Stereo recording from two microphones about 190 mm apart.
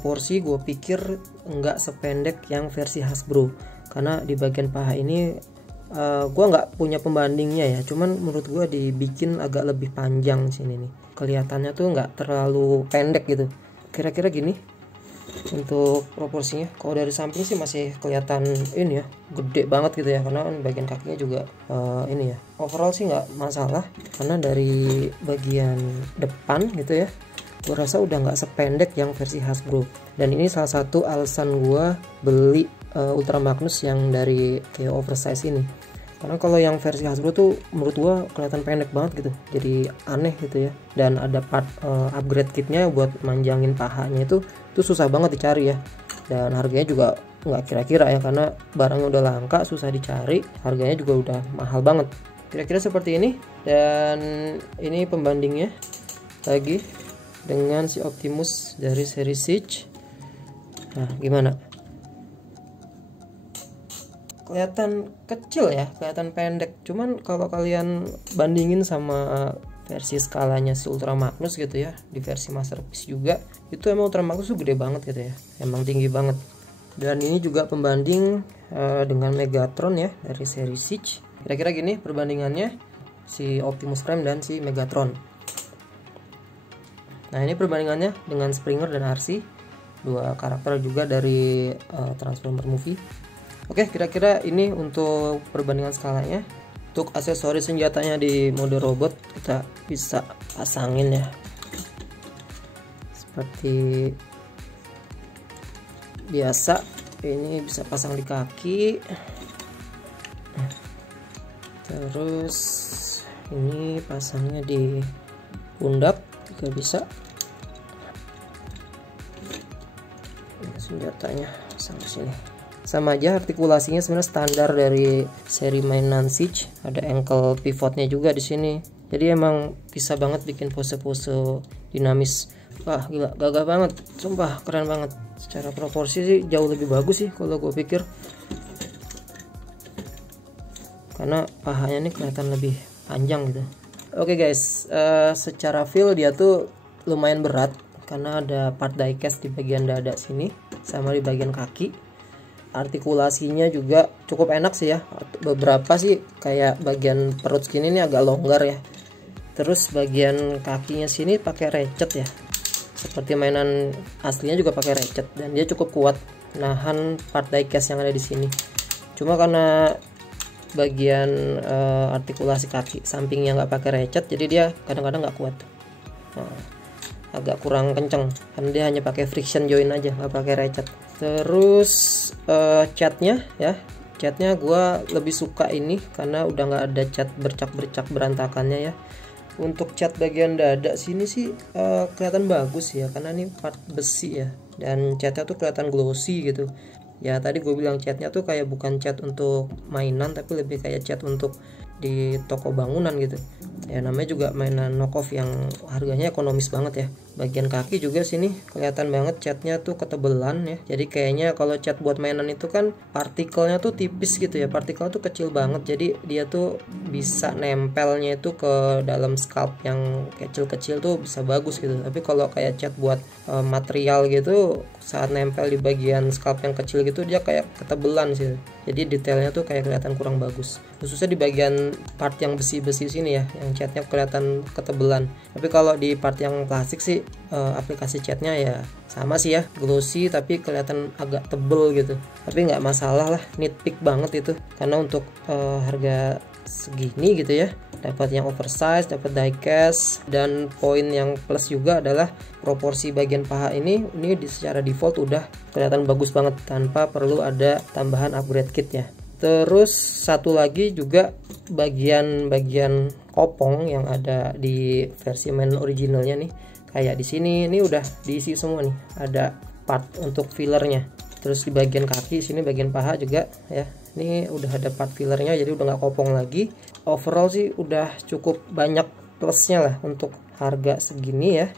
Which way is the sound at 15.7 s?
10° left (ahead or behind).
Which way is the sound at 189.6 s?
Centre (ahead or behind).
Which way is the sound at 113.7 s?
10° left (ahead or behind).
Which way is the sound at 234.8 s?
Centre (ahead or behind).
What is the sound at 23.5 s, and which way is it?
Speech, 10° left (ahead or behind).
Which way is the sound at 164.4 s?
5° left (ahead or behind).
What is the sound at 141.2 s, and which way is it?
Speech, 10° left (ahead or behind).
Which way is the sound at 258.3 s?
10° left (ahead or behind).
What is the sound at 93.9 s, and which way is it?
Speech, 5° left (ahead or behind).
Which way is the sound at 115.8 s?
30° left (ahead or behind).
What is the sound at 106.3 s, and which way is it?
Speech, 15° left (ahead or behind).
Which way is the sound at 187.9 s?
10° left (ahead or behind).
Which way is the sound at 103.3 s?
15° left (ahead or behind).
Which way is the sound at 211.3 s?
5° left (ahead or behind).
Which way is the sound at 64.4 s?
Centre (ahead or behind).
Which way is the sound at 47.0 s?
15° left (ahead or behind).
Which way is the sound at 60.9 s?
5° left (ahead or behind).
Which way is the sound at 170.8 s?
5° left (ahead or behind).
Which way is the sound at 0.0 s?
5° left (ahead or behind).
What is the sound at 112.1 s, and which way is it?
Music, 20° left (ahead or behind).